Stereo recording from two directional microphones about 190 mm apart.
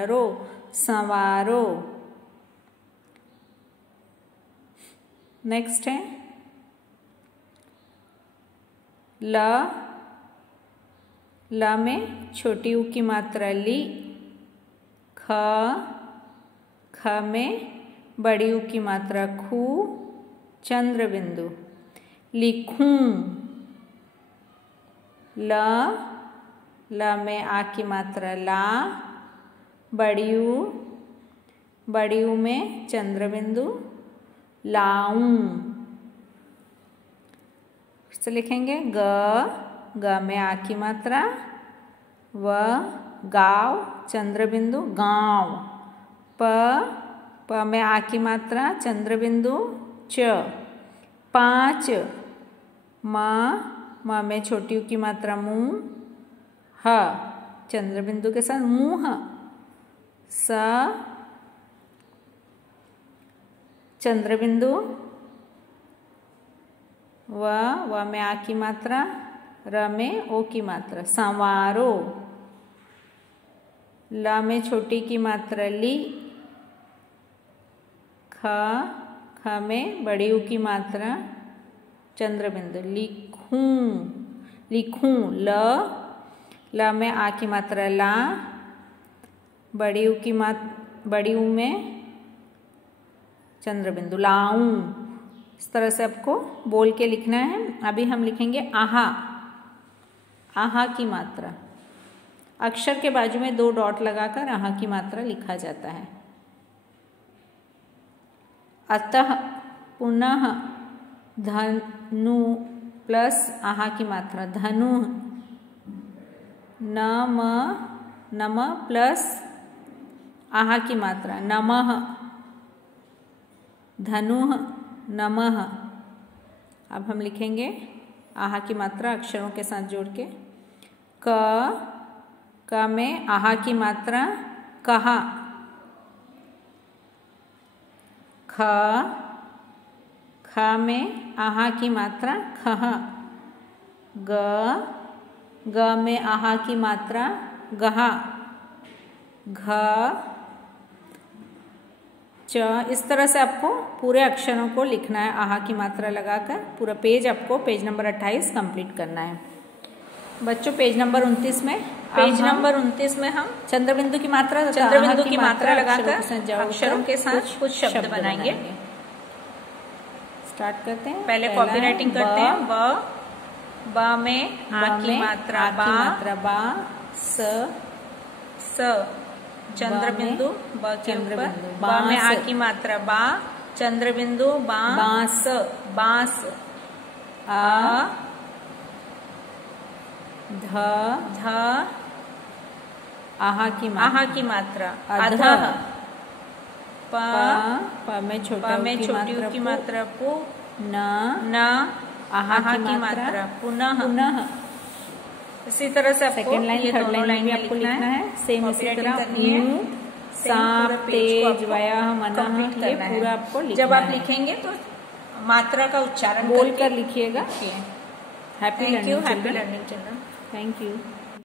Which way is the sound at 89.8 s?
Centre (ahead or behind).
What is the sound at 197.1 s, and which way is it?
A woman's voice, centre (ahead or behind).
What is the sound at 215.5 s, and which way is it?
A woman's voice, 20° right (ahead or behind).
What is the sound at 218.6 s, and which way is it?
A woman's voice, 5° left (ahead or behind).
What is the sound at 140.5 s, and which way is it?
A woman's voice, centre (ahead or behind).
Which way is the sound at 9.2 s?
Centre (ahead or behind).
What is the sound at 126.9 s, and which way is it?
A woman's voice, centre (ahead or behind).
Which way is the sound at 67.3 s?
5° left (ahead or behind).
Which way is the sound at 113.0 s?
Centre (ahead or behind).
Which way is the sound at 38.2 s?
Centre (ahead or behind).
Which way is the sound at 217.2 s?
5° left (ahead or behind).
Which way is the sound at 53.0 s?
Centre (ahead or behind).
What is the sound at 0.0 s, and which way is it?
A woman's voice, centre (ahead or behind).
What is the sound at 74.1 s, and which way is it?
A woman's voice, 5° left (ahead or behind).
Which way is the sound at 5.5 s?
Centre (ahead or behind).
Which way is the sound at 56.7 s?
Centre (ahead or behind).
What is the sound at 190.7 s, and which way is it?
A woman's voice, centre (ahead or behind).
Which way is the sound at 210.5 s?
5° left (ahead or behind).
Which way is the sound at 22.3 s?
Centre (ahead or behind).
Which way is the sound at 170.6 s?
Centre (ahead or behind).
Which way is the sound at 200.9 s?
Centre (ahead or behind).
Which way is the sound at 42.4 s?
Centre (ahead or behind).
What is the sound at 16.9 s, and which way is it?
A woman's voice, centre (ahead or behind).